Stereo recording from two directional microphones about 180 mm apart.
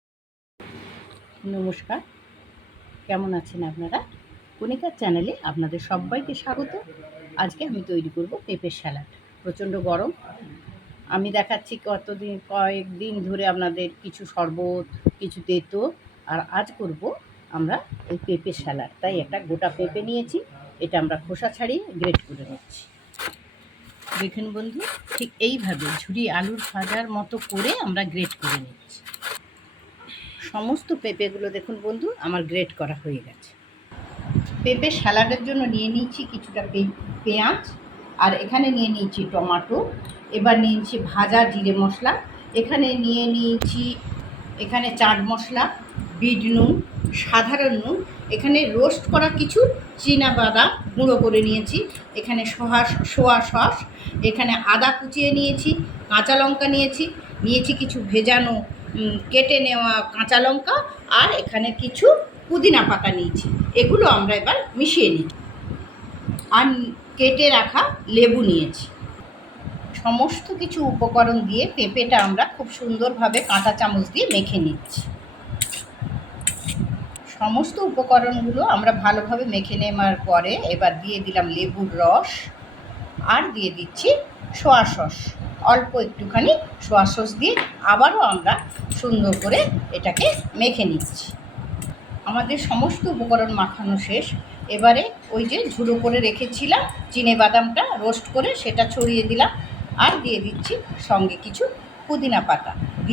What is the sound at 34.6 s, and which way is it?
A woman's voice, 5° left (ahead or behind).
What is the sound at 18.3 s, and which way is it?
Speech, 15° left (ahead or behind).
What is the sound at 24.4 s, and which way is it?
Speech, centre (ahead or behind).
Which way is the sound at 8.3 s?
15° left (ahead or behind).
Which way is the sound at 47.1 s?
Centre (ahead or behind).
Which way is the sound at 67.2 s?
Centre (ahead or behind).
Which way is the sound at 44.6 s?
5° left (ahead or behind).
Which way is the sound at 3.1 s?
20° left (ahead or behind).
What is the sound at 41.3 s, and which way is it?
A woman's voice, 10° left (ahead or behind).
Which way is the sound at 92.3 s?
5° left (ahead or behind).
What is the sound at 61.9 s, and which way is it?
A woman's voice, centre (ahead or behind).